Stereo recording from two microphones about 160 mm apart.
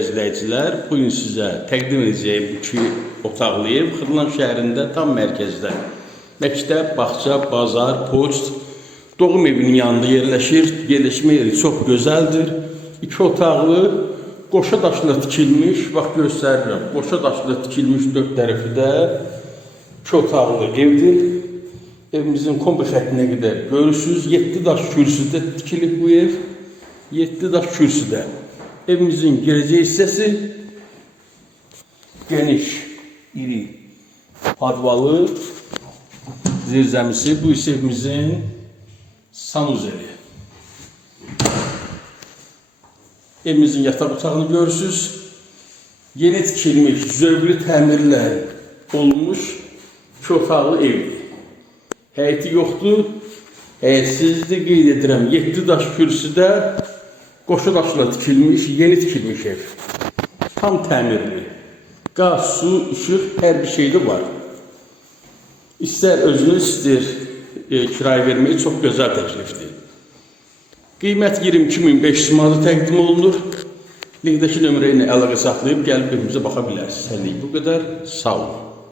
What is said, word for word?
İzləyicilər, bugün sizə təqdim edəcəyim iki otaqlı ev Xırdalan şəhərində tam mərkəzdə. Məktəb, bağça, bazar, poçt, doğum evinin yanında yerləşir. Yerləşmə yeri çox gözəldir. İki otaqlı, qoşa daşla tikilmiş, bax göstərirəm. Qoşa daşla tikilmiş dörd tərəfi də iki otaqlı evdir. Evimizin kombi xəttinə qədər görürsünüz. yeddi daş kürsüdə tikilib bu ev. yeddi daş kürsüdə. Evimizin gireceği hissəsi geniş, iri, padvalı zirzəmisi. Bu ise evimizin sanuzeli. Evimizin yataq otağını görürsünüz. Yeni tikilmiş, zövqlü təmirlə olmuş iki otaqlı evdir. Həyəti yoxdur. Həyətsizdir, qeyd edirəm. yeddi daş kürsüdə qoşa daşla tikilmiş, yeni tikilmiş ev. Tam təmirli. Qaz, su, işıq, hər bir şeydə var. İstər özünüz istəyir e, kirayə verməyi çox gözəl təklifdir. Qiymət iyirmi iki min beş yüz manata təqdim olunur. Linkdəki nömrə ilə əlaqə saxlayıb gəlib evimizə baxa bilərsiniz. Hələlik bu qədər. Sağ olun.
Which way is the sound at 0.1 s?
15° left (ahead or behind).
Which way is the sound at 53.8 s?
10° left (ahead or behind).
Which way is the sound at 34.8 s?
25° left (ahead or behind).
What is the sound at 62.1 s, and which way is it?
A man's voice, 30° left (ahead or behind).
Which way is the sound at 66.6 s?
5° left (ahead or behind).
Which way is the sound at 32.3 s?
15° left (ahead or behind).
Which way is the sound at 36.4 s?
15° right (ahead or behind).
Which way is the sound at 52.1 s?
15° left (ahead or behind).